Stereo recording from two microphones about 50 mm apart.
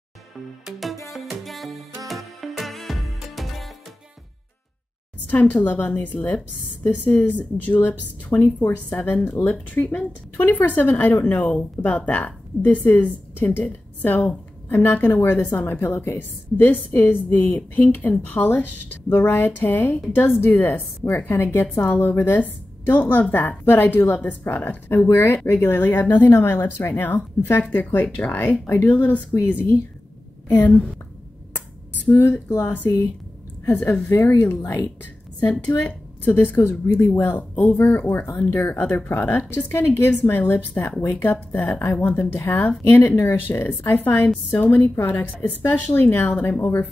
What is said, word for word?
It's time to love on these lips. This is Julep's twenty-four seven lip treatment. twenty-four seven, I don't know about that. This is tinted, so I'm not gonna wear this on my pillowcase. This is the Pink and Polished Variete. It does do this, where it kind of gets all over this. Don't love that, but I do love this product. I wear it regularly. I have nothing on my lips right now. In fact, they're quite dry. I do a little squeezy, and smooth, glossy, has a very light scent to it. So this goes really well over or under other product. It just kind of gives my lips that wake up that I want them to have, and it nourishes. I find so many products, especially now that I'm over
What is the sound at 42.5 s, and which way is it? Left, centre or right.
Speech, left.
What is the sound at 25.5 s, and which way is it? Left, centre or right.
Speech, left.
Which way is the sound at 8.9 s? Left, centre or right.
Left.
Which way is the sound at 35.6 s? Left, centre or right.
Left.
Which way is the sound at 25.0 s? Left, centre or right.
Left.